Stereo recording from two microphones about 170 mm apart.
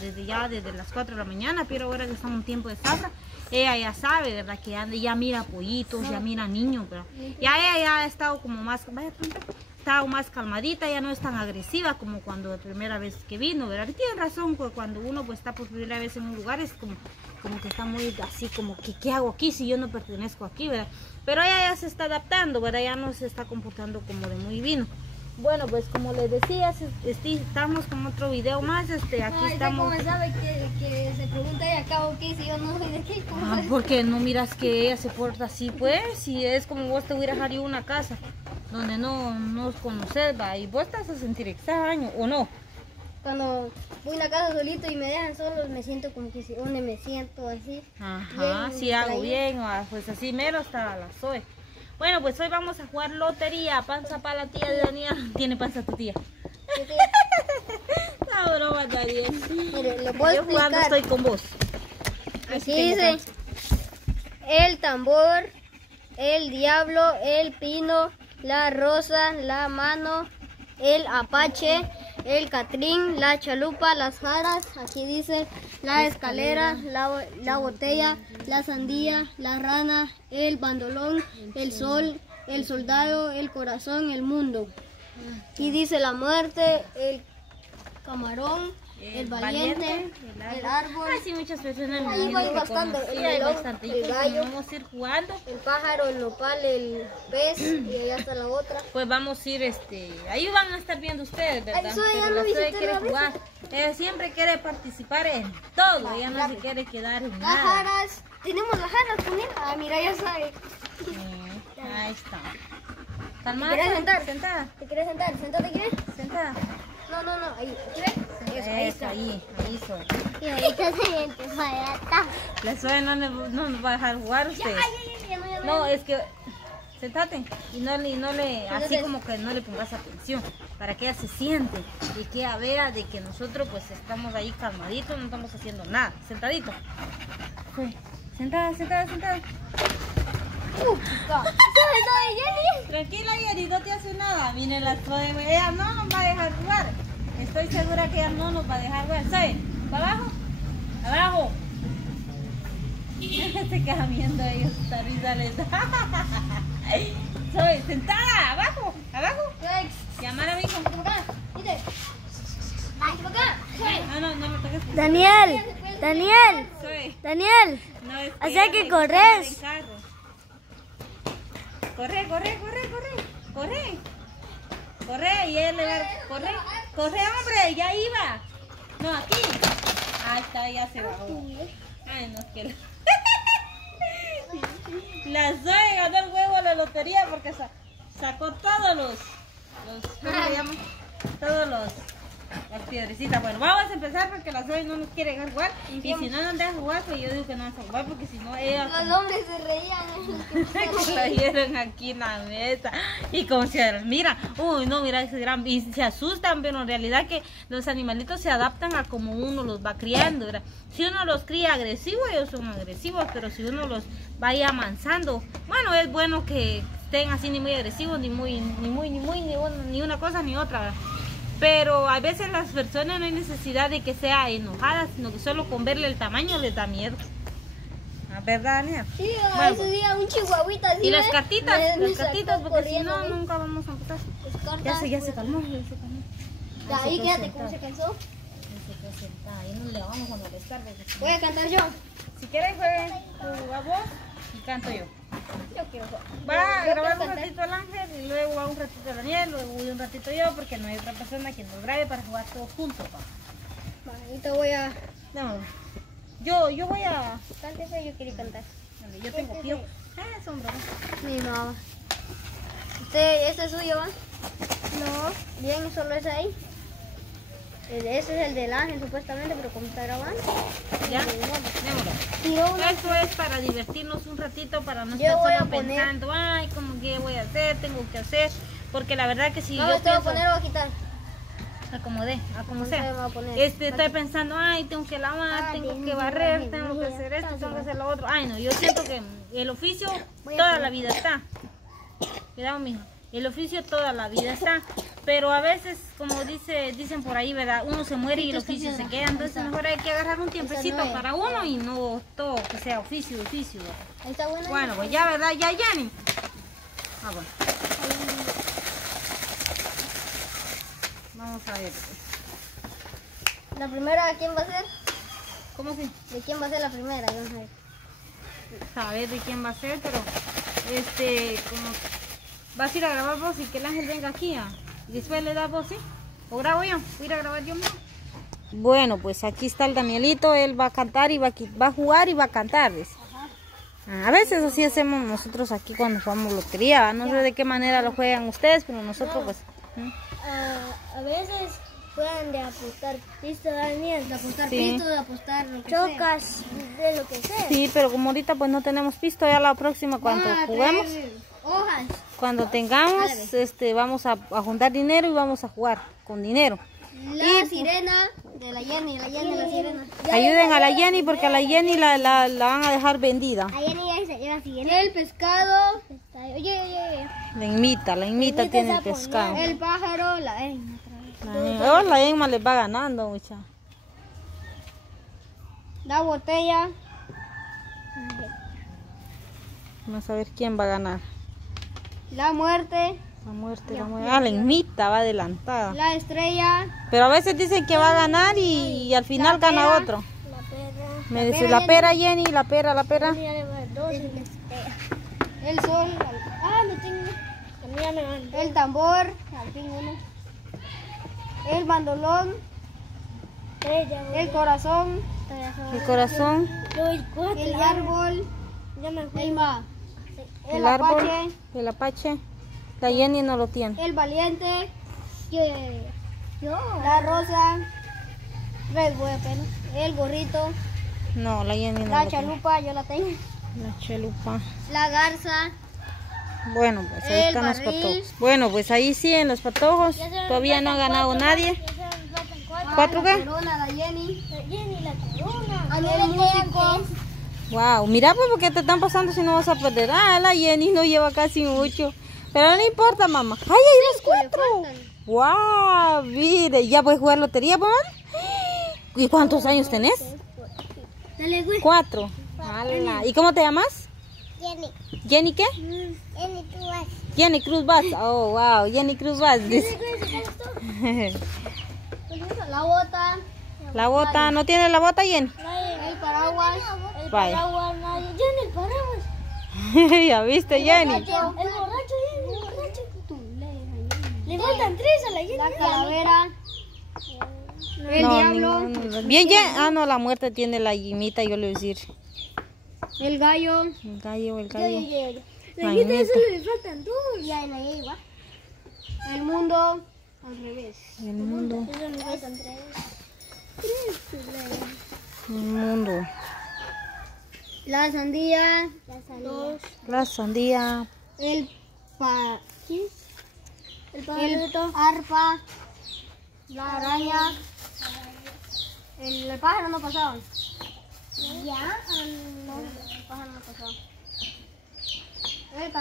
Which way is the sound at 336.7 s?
5° left (ahead or behind).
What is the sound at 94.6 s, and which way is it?
A woman's voice, 10° right (ahead or behind).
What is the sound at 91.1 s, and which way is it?
A child's voice, 5° right (ahead or behind).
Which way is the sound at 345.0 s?
70° right (ahead or behind).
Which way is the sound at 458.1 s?
30° left (ahead or behind).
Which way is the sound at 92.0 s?
15° left (ahead or behind).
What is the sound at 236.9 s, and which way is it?
A child's voice, 20° right (ahead or behind).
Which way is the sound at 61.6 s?
5° left (ahead or behind).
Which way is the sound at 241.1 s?
50° right (ahead or behind).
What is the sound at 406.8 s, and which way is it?
A child's voice, 5° right (ahead or behind).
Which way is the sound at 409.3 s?
35° right (ahead or behind).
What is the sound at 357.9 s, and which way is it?
A child's voice, 45° right (ahead or behind).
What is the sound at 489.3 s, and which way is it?
Speech, 40° right (ahead or behind).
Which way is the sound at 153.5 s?
15° right (ahead or behind).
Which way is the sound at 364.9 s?
75° right (ahead or behind).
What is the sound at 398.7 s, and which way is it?
A child's voice, 20° right (ahead or behind).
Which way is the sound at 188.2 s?
35° right (ahead or behind).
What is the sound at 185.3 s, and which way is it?
A woman's voice, 40° right (ahead or behind).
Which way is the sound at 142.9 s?
35° right (ahead or behind).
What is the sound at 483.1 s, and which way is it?
Speech, 60° right (ahead or behind).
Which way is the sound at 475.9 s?
40° right (ahead or behind).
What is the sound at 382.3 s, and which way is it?
Child singing, 5° right (ahead or behind).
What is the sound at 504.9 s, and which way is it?
Child singing, 25° right (ahead or behind).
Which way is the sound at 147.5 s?
20° right (ahead or behind).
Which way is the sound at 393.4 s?
25° right (ahead or behind).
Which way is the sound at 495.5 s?
5° left (ahead or behind).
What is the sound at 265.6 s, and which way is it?
Speech, 10° left (ahead or behind).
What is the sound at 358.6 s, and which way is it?
A woman's voice, 20° right (ahead or behind).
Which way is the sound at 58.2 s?
25° right (ahead or behind).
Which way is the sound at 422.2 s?
5° right (ahead or behind).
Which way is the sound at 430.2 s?
5° left (ahead or behind).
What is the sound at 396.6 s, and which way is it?
Speech, 45° right (ahead or behind).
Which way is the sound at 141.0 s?
20° right (ahead or behind).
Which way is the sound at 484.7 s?
15° left (ahead or behind).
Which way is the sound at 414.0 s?
40° right (ahead or behind).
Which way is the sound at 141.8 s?
15° right (ahead or behind).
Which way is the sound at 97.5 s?
10° right (ahead or behind).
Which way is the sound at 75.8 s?
Centre (ahead or behind).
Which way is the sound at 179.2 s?
15° left (ahead or behind).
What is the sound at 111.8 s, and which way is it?
Speech, 20° right (ahead or behind).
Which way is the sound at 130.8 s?
15° right (ahead or behind).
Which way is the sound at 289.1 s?
10° right (ahead or behind).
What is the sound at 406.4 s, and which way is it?
A woman's voice, 10° left (ahead or behind).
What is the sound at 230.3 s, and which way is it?
A child's voice, 20° left (ahead or behind).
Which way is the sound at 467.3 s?
5° left (ahead or behind).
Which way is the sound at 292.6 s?
10° right (ahead or behind).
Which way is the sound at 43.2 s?
15° left (ahead or behind).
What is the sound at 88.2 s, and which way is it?
Speech, 30° left (ahead or behind).